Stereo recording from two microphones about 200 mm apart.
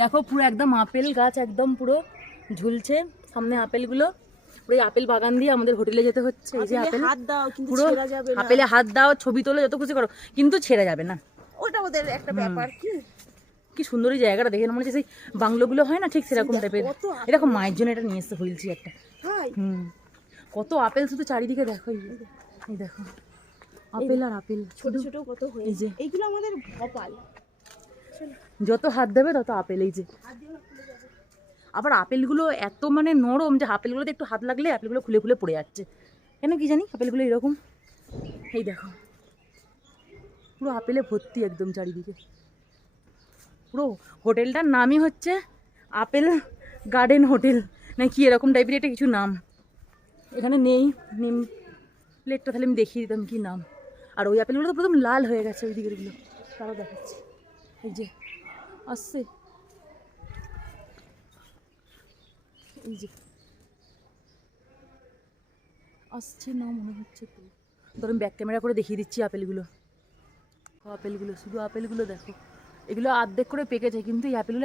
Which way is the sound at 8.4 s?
Centre (ahead or behind).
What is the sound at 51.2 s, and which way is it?
A woman's voice, 10° left (ahead or behind).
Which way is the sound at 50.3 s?
20° left (ahead or behind).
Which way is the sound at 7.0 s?
20° right (ahead or behind).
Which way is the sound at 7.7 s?
Centre (ahead or behind).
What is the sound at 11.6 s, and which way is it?
A woman's voice, 15° right (ahead or behind).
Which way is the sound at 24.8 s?
35° left (ahead or behind).